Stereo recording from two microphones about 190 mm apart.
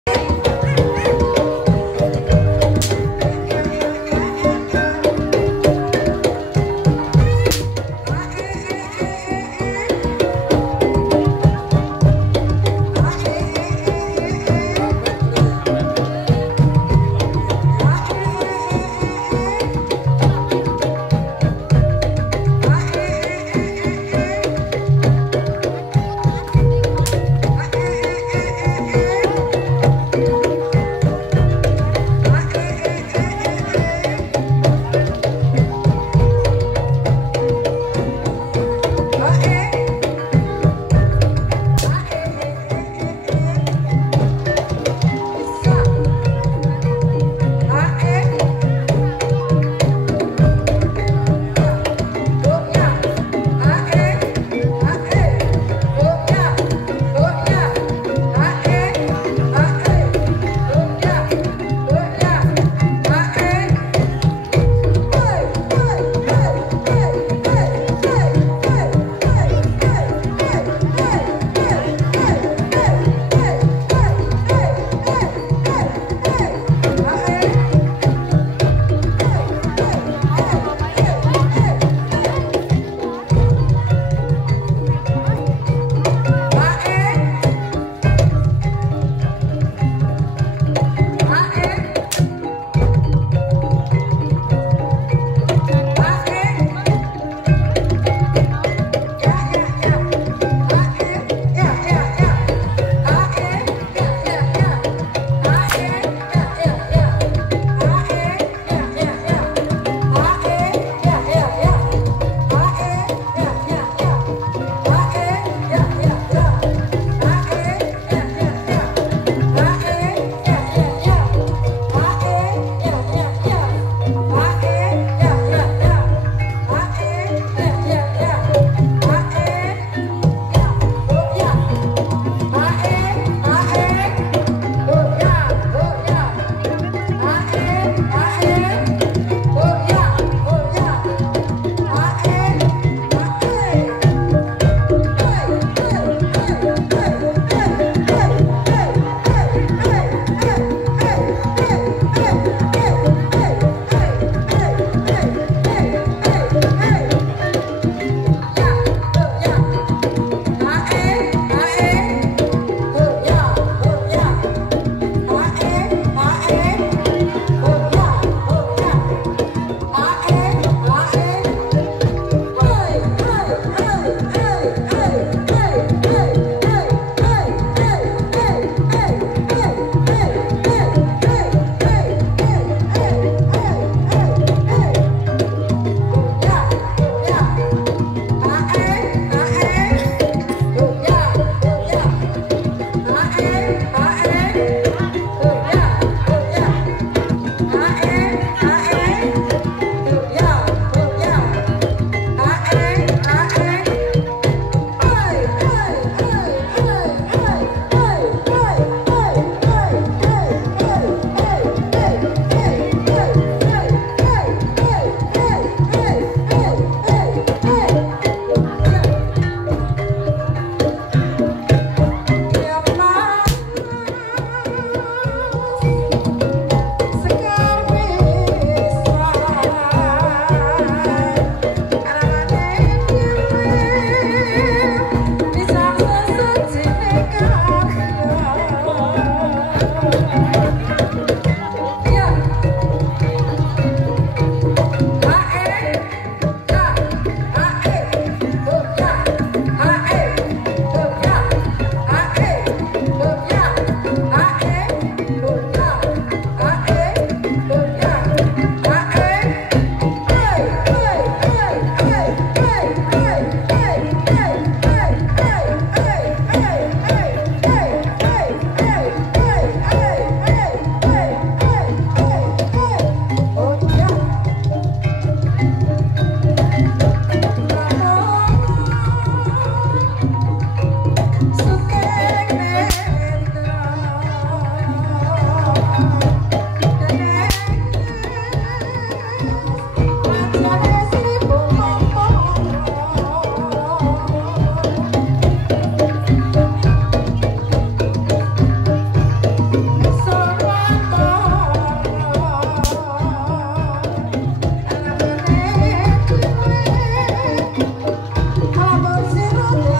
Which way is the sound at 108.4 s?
40° right (ahead or behind).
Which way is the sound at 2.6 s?
45° right (ahead or behind).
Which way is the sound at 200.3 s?
60° right (ahead or behind).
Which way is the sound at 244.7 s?
55° right (ahead or behind).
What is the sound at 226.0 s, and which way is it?
Music, 45° right (ahead or behind).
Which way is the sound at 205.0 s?
50° right (ahead or behind).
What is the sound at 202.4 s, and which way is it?
Music, 55° right (ahead or behind).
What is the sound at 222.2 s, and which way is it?
Music, 60° right (ahead or behind).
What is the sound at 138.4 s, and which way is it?
Music, 40° right (ahead or behind).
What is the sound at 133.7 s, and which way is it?
Music, 30° right (ahead or behind).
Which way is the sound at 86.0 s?
45° right (ahead or behind).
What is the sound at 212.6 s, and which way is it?
Music, 45° right (ahead or behind).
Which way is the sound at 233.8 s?
55° right (ahead or behind).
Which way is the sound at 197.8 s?
60° right (ahead or behind).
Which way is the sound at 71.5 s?
45° right (ahead or behind).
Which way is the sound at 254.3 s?
50° right (ahead or behind).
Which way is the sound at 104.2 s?
45° right (ahead or behind).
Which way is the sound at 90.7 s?
55° right (ahead or behind).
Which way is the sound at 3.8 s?
35° right (ahead or behind).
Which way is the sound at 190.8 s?
45° right (ahead or behind).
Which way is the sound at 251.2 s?
55° right (ahead or behind).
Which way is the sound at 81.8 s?
40° right (ahead or behind).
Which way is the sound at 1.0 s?
40° right (ahead or behind).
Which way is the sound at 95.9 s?
55° right (ahead or behind).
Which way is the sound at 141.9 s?
40° right (ahead or behind).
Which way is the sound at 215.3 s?
45° right (ahead or behind).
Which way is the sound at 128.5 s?
50° right (ahead or behind).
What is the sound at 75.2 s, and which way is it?
Music, 45° right (ahead or behind).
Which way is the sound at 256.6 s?
45° right (ahead or behind).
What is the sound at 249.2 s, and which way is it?
Music, 55° right (ahead or behind).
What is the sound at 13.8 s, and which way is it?
Music, 45° right (ahead or behind).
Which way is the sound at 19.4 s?
40° right (ahead or behind).